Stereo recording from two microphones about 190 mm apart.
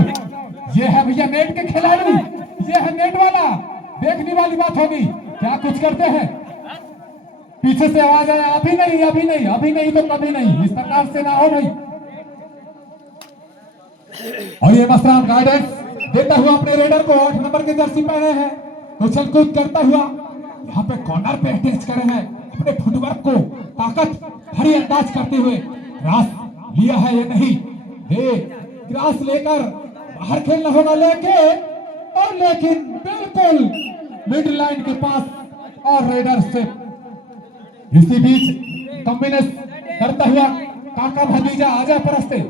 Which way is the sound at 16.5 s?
45° left (ahead or behind).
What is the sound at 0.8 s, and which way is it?
A man's voice, 30° left (ahead or behind).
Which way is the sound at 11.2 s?
40° left (ahead or behind).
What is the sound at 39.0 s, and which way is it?
A man's voice, 45° left (ahead or behind).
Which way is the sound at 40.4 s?
30° left (ahead or behind).